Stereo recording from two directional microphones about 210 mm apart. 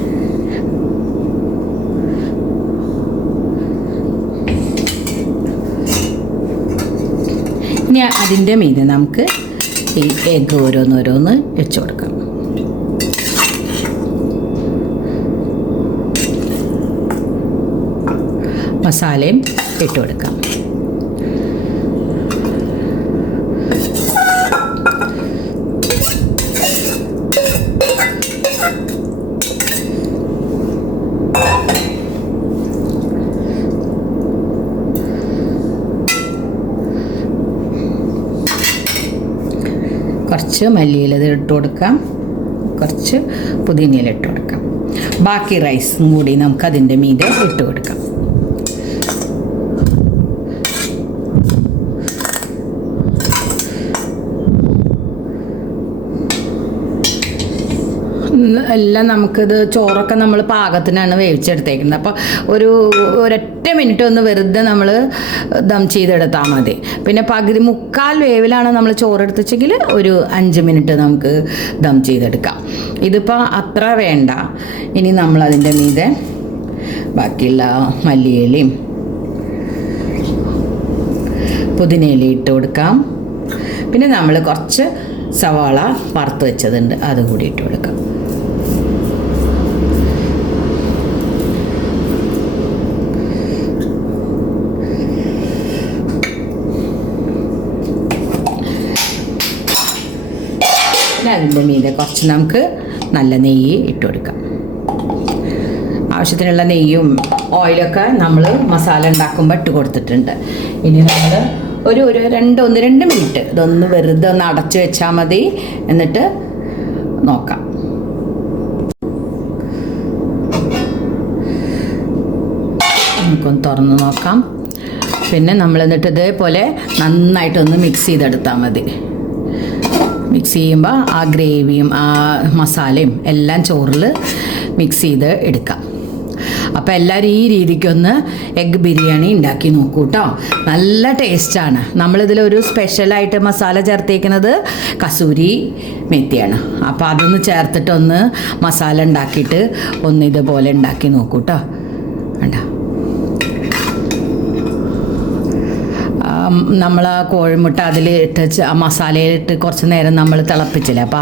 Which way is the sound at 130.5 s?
50° right (ahead or behind).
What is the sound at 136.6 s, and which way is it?
Mantra, 50° right (ahead or behind).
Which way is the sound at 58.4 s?
50° right (ahead or behind).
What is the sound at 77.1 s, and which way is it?
A woman's voice, 40° right (ahead or behind).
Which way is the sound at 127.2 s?
35° right (ahead or behind).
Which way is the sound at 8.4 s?
40° right (ahead or behind).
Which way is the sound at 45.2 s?
40° right (ahead or behind).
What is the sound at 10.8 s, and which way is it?
A woman's voice, 45° right (ahead or behind).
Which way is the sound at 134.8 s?
45° right (ahead or behind).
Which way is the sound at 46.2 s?
35° right (ahead or behind).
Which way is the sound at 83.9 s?
40° right (ahead or behind).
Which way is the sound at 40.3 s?
45° right (ahead or behind).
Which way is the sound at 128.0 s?
45° right (ahead or behind).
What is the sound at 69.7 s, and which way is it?
A woman's voice, 50° right (ahead or behind).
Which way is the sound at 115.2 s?
40° right (ahead or behind).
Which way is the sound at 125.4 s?
50° right (ahead or behind).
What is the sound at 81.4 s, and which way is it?
Speech, 40° right (ahead or behind).